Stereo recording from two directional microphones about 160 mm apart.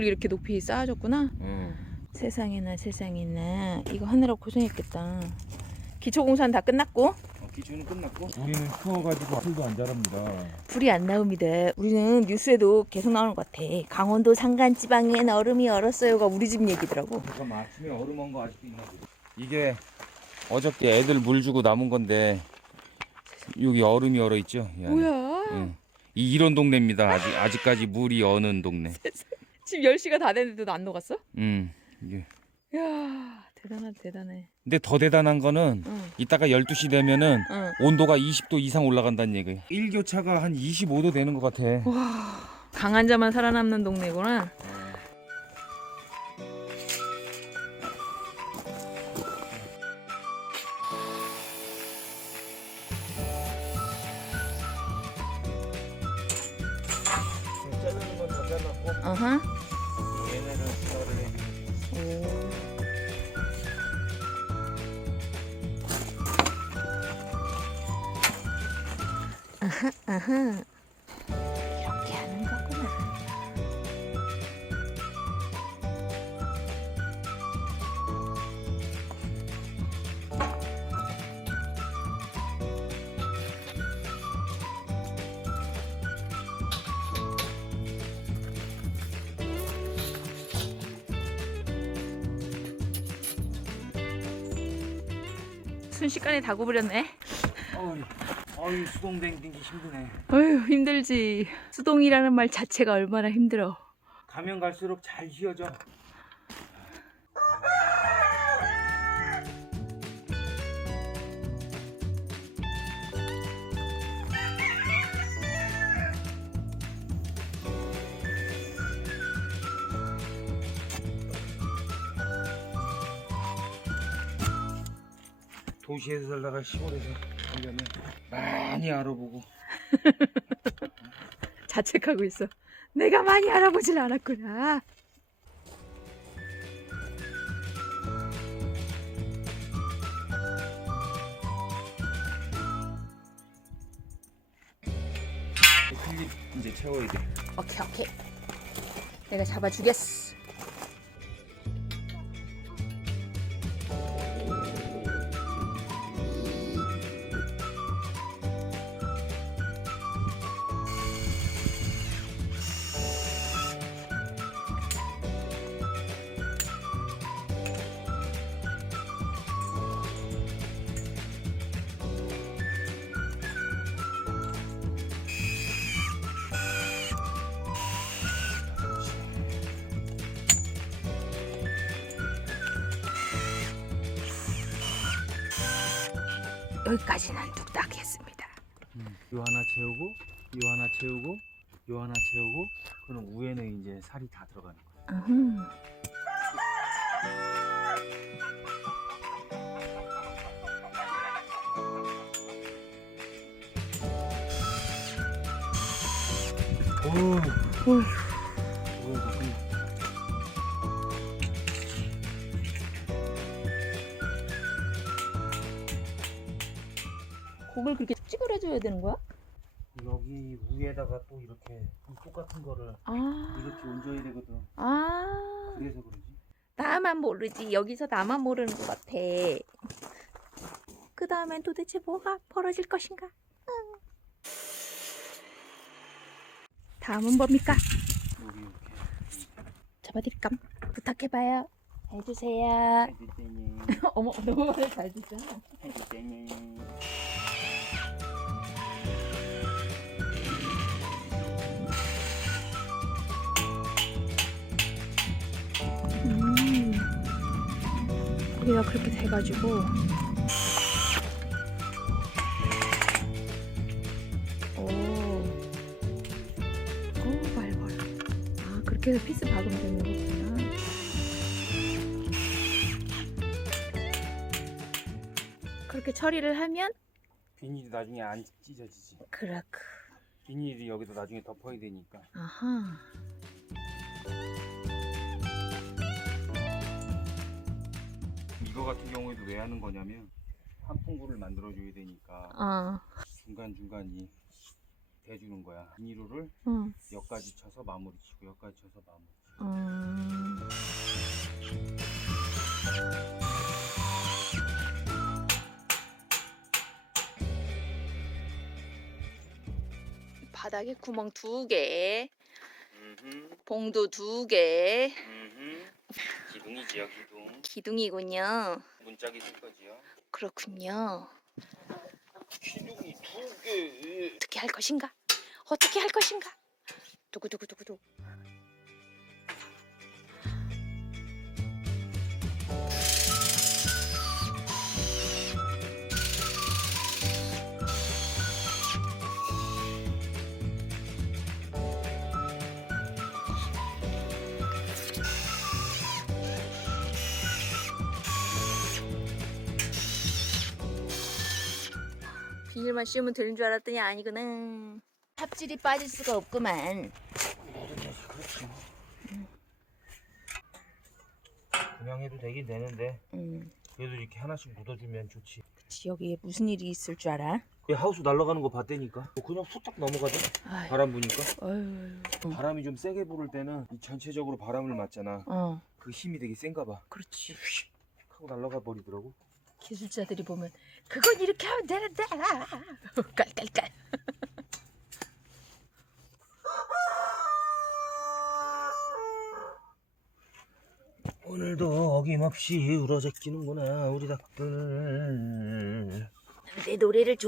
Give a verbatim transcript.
이렇게 높이 쌓아줬구나. 응. 세상에나 세상에나 이거 하느라 고생했겠다. 기초공사는 다 끝났고. 어, 기초는 끝났고. 우리는 추워가지고 풀도 안 자랍니다. 불이 안 나옵니다. 우리는 뉴스에도 계속 나오는 것 같아. 강원도 산간지방엔 얼음이 얼었어요가 우리 집 얘기더라고. 잠깐만, 아침에 얼음 온 거 아직도 있나 보다. 이게 어저께 애들 물 주고 남은 건데 여기 얼음이 얼어 있죠. 뭐야? 응. 이 이런 동네입니다. 아직 아직까지 물이 어는 동네. 지금 열 시가 다 됐는데도 안 녹았어? 응. 이게. 야, 대단하다, 대단해. 근데 더 대단한 거는 응. 이따가 열두 시 되면은 응. 온도가 이십 도 이상 올라간다는 얘기예요. 일교차가 한 이십오 도 되는 것 같아. 와, 강한 자만 살아남는 동네구나. 자르는 건 다 잘랐고. 어허. 얘네를 수거를 해. 오. 아하, 아하. 이렇게 하는 거구나. 순식간에 다 구부렸네. 어휴, 어휴, 수동 댕기기 힘드네. 어휴, 힘들지. 수동이라는 말 자체가 얼마나 힘들어. 가면 갈수록 잘 휘어져. 도시에서 살다가 시골에서 살려면 많이 알아보고 자책하고 있어. 내가 많이 알아보질 않았구나. 클립 이제 채워야 돼. 오케이 오케이. 내가 잡아주겠어. 여기까지는 뚝딱 했습니다. 음, 요 하나 채우고, 요 하나 채우고, 요 하나 채우고, 그럼 위에는 이제 살이 다 들어가는 거야. 으흠. 오, 오. 그걸 그렇게 찍을 해줘야 되는 거야? 여기 위에다가 또 이렇게 똑같은 거를 아 이렇게 얹어야 되거든. 아 그래서 그러지. 나만 모르지. 여기서 나만 모르는 것 같아. 그 다음엔 도대체 뭐가 벌어질 것인가? 응. 다음은 뭡니까? 여기 이렇게 잡아드릴까? 부탁해봐요. 해주세요. 해주세요. 어머 너무 말을 잘 듣잖아. 해주세요. 음, 고기가 그렇게 돼가지고 오, 오 밟아요. 아 그렇게 해서 피스 박으면 되는 거구나. 그렇게 처리를 하면 비닐이 나중에 안 찢어지지. 그렇고 비닐이 여기서 나중에 덮어야 되니까. 아하. 이거 같은 경우에도 왜 하는 거냐면 한풍구를 만들어줘야 되니까 어. 중간중간이 대주는 거야. 비닐로를 응. 여기까지 쳐서 마무리 치고 여기까지 쳐서 마무리 치고 음. 바닥에 구멍 두 개, 음흠. 봉도 두 개. 음흠. 기둥이지요, 기둥. 기둥이군요. 문짝이 쓸 거지요. 그렇군요. 기둥이 두 개. 어떻게 할 것인가? 어떻게 할 것인가? 두구두구두구두. 비닐만 씌우면 되는 줄 알았더니 아니구나. 삽질이 빠질 수가 없구만. 그렇지. 응. 그냥 해도 되긴 되는데 응. 그래도 이렇게 하나씩 묻어주면 좋지. 그치. 여기에 무슨 일이 있을 줄 알아? 하우스 날아가는 거 봤다니까. 그냥 후딱 넘어가죠. 아유. 바람 부니까. 아유. 바람이 좀 세게 불을 때는 이 전체적으로 바람을 맞잖아. 어. 그 힘이 되게 센가 봐. 그렇지. 휙 하고 날아가 버리더라고. 기술자들이 보면 그건 이렇게 하면 되는데 깔깔깔. 오늘도 어김없이 울어제끼는구나 우리 닭들. 내 노래를 좀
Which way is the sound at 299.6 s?
25° right (ahead or behind).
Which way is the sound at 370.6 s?
5° right (ahead or behind).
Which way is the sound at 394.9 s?
75° left (ahead or behind).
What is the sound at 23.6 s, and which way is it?
Speech, 35° right (ahead or behind).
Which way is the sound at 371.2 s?
10° left (ahead or behind).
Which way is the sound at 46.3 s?
Centre (ahead or behind).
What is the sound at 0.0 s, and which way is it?
Speech, 5° left (ahead or behind).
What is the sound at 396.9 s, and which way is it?
Speech, 5° left (ahead or behind).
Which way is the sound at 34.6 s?
50° right (ahead or behind).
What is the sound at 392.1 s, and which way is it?
Speech, 70° left (ahead or behind).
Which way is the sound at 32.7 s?
5° right (ahead or behind).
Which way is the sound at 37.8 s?
35° right (ahead or behind).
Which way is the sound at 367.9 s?
40° left (ahead or behind).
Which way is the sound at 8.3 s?
5° left (ahead or behind).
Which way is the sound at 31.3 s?
55° right (ahead or behind).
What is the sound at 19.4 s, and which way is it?
Speech, 15° right (ahead or behind).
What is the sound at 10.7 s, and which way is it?
Speech, 5° left (ahead or behind).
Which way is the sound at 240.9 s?
10° left (ahead or behind).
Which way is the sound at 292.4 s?
25° right (ahead or behind).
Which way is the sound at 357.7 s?
10° left (ahead or behind).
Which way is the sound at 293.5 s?
15° left (ahead or behind).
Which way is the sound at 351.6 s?
Centre (ahead or behind).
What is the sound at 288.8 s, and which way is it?
Speech, 15° left (ahead or behind).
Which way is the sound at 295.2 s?
15° left (ahead or behind).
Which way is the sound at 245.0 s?
30° right (ahead or behind).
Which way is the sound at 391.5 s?
60° left (ahead or behind).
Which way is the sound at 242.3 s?
40° left (ahead or behind).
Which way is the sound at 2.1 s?
15° left (ahead or behind).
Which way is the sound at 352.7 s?
20° right (ahead or behind).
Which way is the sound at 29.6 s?
5° right (ahead or behind).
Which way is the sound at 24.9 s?
Centre (ahead or behind).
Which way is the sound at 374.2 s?
5° left (ahead or behind).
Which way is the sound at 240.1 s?
25° left (ahead or behind).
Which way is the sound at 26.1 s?
55° right (ahead or behind).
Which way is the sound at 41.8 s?
Centre (ahead or behind).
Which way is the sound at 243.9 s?
65° right (ahead or behind).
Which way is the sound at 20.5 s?
30° right (ahead or behind).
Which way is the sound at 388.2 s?
20° right (ahead or behind).